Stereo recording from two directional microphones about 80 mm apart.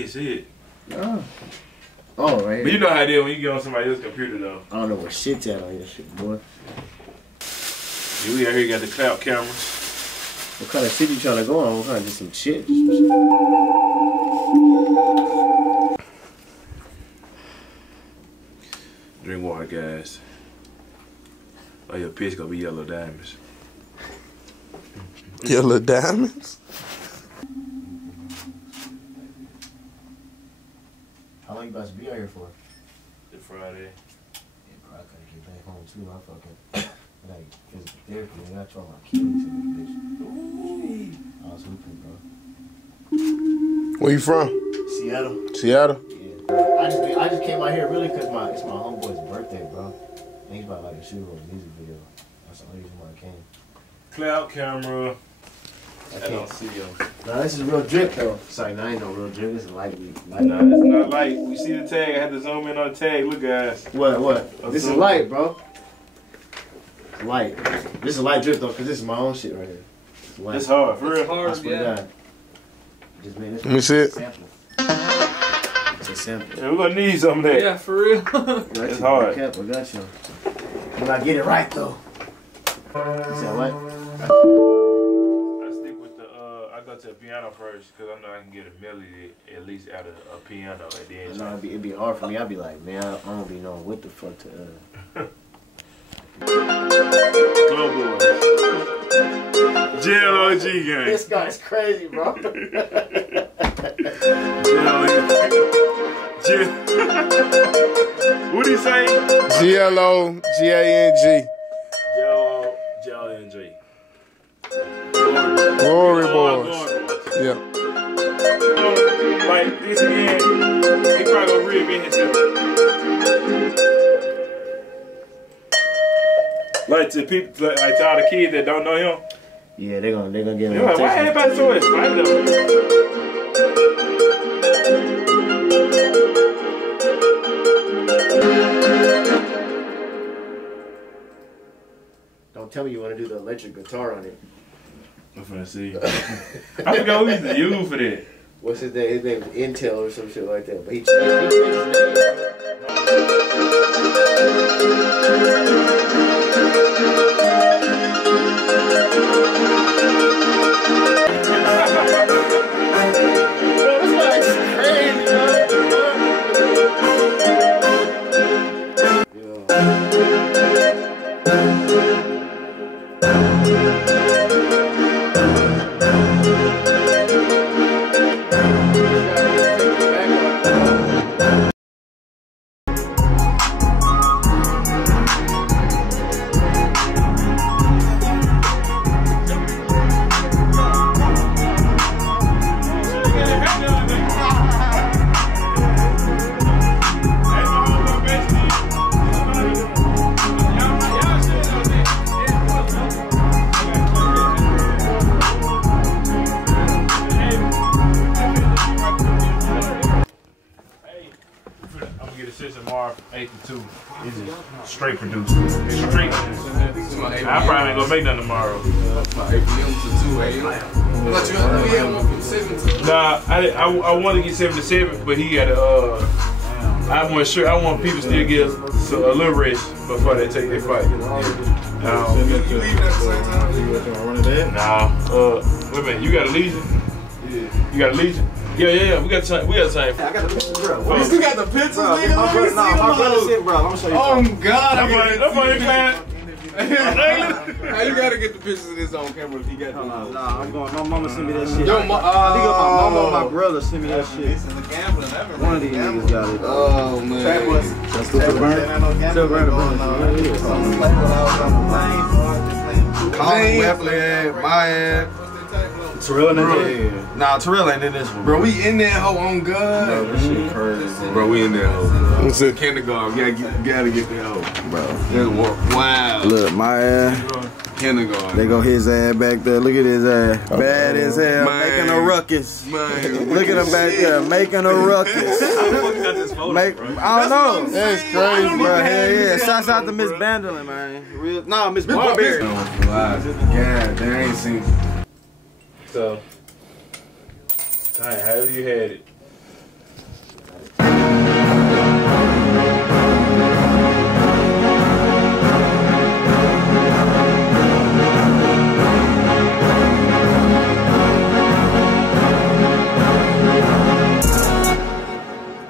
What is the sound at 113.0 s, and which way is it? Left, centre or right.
Speech, centre.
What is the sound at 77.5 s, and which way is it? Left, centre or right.
Speech, right.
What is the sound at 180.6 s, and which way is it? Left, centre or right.
Music, left.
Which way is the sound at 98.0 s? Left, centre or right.
Left.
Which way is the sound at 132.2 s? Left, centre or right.
Right.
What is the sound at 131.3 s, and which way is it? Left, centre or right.
Speech, left.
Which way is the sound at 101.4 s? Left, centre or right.
Left.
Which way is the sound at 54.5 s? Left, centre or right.
Left.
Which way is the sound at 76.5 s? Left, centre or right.
Centre.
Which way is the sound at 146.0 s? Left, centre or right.
Centre.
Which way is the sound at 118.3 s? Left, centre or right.
Left.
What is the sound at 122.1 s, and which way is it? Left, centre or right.
Music, right.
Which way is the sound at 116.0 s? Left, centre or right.
Centre.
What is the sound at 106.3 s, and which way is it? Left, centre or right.
Music, centre.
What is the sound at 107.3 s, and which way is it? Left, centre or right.
Speech, left.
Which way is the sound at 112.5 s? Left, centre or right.
Centre.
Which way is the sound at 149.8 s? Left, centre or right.
Centre.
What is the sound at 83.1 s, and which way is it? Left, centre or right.
Speech, right.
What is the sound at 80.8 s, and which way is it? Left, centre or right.
Speech, left.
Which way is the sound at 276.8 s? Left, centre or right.
Left.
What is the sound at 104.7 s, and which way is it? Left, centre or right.
Speech, centre.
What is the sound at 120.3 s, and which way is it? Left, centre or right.
Music, right.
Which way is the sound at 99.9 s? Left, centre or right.
Centre.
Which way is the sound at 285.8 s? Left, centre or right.
Centre.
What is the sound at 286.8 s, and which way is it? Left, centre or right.
Speech, left.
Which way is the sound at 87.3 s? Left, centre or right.
Centre.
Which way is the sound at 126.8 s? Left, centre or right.
Left.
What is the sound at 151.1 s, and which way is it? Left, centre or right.
Music, left.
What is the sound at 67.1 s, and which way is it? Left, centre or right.
Speech, centre.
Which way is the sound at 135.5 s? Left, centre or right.
Right.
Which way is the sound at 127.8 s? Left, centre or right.
Centre.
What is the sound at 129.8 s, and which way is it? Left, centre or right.
Music, right.